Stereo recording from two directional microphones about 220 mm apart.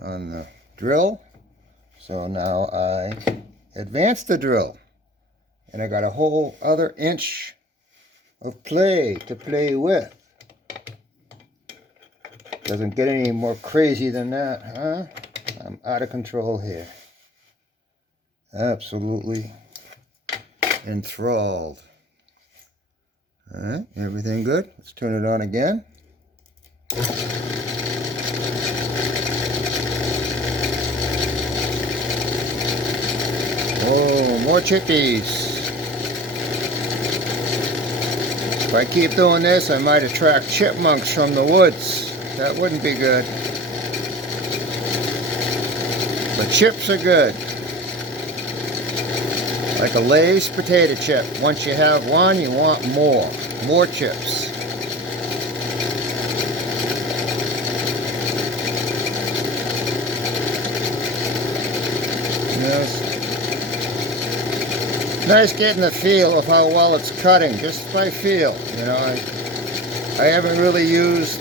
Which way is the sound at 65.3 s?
50° right (ahead or behind).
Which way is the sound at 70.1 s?
45° right (ahead or behind).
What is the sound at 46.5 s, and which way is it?
Speech, 50° right (ahead or behind).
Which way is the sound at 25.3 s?
40° right (ahead or behind).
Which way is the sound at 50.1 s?
50° right (ahead or behind).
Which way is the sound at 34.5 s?
50° right (ahead or behind).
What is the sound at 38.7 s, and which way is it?
Speech, 45° right (ahead or behind).